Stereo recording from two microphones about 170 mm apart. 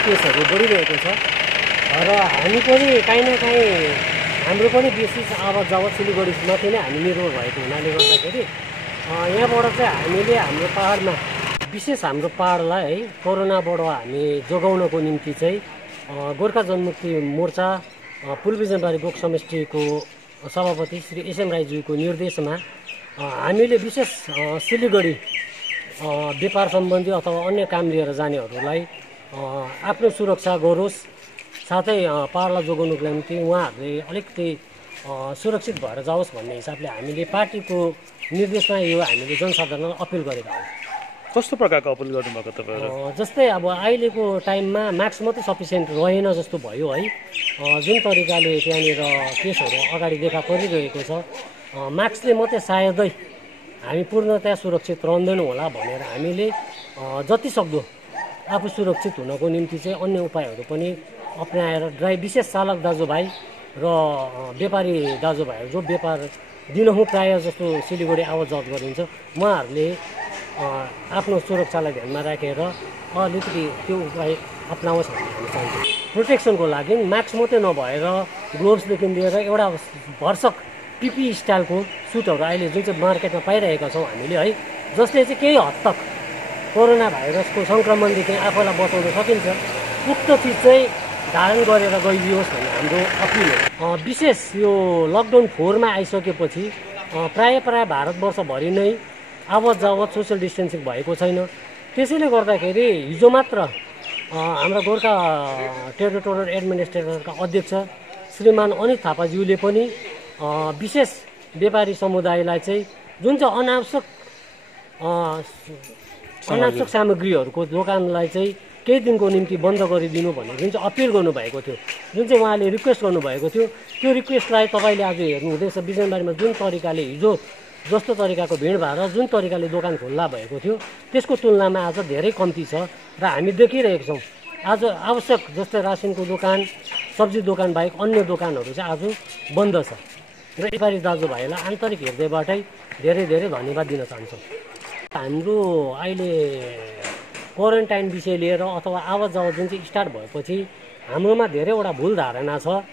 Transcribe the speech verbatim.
केसहरू बढिरहेको छ र हामी पनि काहीँ न काहीँ हाम्रो पनि बेसी अब जब सिलगढी माथि नै हामी निर्भर भएको हुनाले गर्दाखेरि यहाँबाट चाहिँ हामीले हाम्रो पहाडमा विशेष हाम्रो पहाडलाई है कोरोनाबाट हामी जोगाउनको निम्ति चाहिँ गोर्खा जनमुक्ति मोर्चा पुलबिजनबारी गोक समष्टिको सभापति श्री एसएम राईज्यूको निर्देशमा हामीले विशेष सिलगढी व्यापार सम्बन्धी अथवा अन्य काम लिएर जानेहरूलाई आफ्नो सुरक्षा गरोस्, साथै पहाडलाई जोगाउनुको निम्ति उहाँहरूले अलिकति सुरक्षित भएर जाओस् भन्ने हिसाबले हामीले पार्टीको निर्देशमा यो हामीले जनसाधारणलाई अपिल गरेका हौँ। कस्तो प्रकारको अपिल गर्नुभएको तपाईँहरू? जस्तै अब अहिलेको टाइममा मास्क मात्रै सफिसियन्ट रहेन जस्तो भयो है। जुन तरिकाले त्यहाँनिर केसहरू अगाडि देखा परिरहेको छ, मास्कले मात्रै सायदै हामी पूर्णतया सुरक्षित रहँदैनौँ होला भनेर हामीले जति सक्दो आफू सुरक्षित हुनको निम्ति चाहिँ अन्य उपायहरू पनि अपनाएर ड्राइभ विशेष चालक दाजुभाइ र व्यापारी दाजुभाइहरू जो व्यापार दिनहुँ प्रायः जस्तो सिलगढी आवत जावत गरिन्छ, उहाँहरूले आफ्नो सुरक्षालाई ध्यानमा राखेर अलिकति त्यो उपाय अपनाओस् भन्ने हामी चाहन्छौँ। प्रोटेक्सनको लागि मास्क मात्रै नभएर ग्लोभ्सदेखि लिएर एउटा भरसक पिपी स्टाइलको सुटहरू अहिले जुन चाहिँ मार्केटमा पाइरहेका छौँ हामीले है, जसले चाहिँ केही हद तक कोरोना भाइरसको सङ्क्रमणदेखि आफूलाई बचाउन सकिन्छ, उक्त चिज चाहिँ धारण गरेर गइदियोस् भन्ने हाम्रो अपिल हो। विशेष यो लकडाउन फोरमा आइसकेपछि प्राय प्राय भारतवर्षभरि नै आवत जावत सोसियल डिस्टेन्सिङ भएको छैन। त्यसैले गर्दाखेरि हिजो मात्र हाम्रा गोर्खा टेरिटोरियल एडमिनिस्ट्रेटरका अध्यक्ष श्रीमान अनित थापाज्यूले पनि विशेष व्यापारी समुदायलाई चाहिँ जुन चाहिँ अनावश्यक अनावश्यक सामग्रीहरूको दोकानलाई चाहिँ केही दिनको निम्ति बन्द गरिदिनु भनेर जुन चाहिँ अपिल गर्नुभएको थियो, जुन चाहिँ उहाँले रिक्वेस्ट गर्नुभएको थियो, त्यो रिक्वेस्टलाई तपाईँले आज हेर्नु हुँदैछ। बिजनबारीमा जुन तरिकाले हिजो जस्तो तरिकाको भिडभाड जुन तरिकाले दोकान खुल्ला भएको थियो त्यसको तुलनामा आज धेरै कम्ती छ र हामी देखिरहेका छौँ। आज आवश्यक जस्तै रासिनको दोकान, सब्जी दोकान बाहेक अन्य दोकानहरू चाहिँ आज बन्द छ र व्यापारी दाजुभाइलाई आन्तरिक हृदयबाटै धेरै धेरै धन्यवाद दिन चाहन्छौँ। हाम्रो अहिले क्वारेन्टाइन विषय लिएर अथवा आवत जावत जुन चाहिँ स्टार्ट भएपछि हाम्रोमा धेरैवटा भुल धारणा छ।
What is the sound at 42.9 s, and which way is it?
Speech, 5° right (ahead or behind).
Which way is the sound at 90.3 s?
Centre (ahead or behind).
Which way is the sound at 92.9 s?
15° right (ahead or behind).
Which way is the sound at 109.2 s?
Centre (ahead or behind).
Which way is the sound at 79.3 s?
Centre (ahead or behind).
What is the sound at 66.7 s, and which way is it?
Speech, 5° right (ahead or behind).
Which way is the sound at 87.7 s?
Centre (ahead or behind).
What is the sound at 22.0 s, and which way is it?
Speech, 10° right (ahead or behind).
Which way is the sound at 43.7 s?
5° right (ahead or behind).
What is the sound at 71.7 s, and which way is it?
Speech, 5° right (ahead or behind).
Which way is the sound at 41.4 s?
20° left (ahead or behind).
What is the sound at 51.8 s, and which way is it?
A man's voice, centre (ahead or behind).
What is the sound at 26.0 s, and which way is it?
Speech, 5° right (ahead or behind).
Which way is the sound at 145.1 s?
10° right (ahead or behind).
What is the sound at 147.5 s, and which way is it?
Speech, 5° right (ahead or behind).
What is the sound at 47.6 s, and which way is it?
A man's voice, centre (ahead or behind).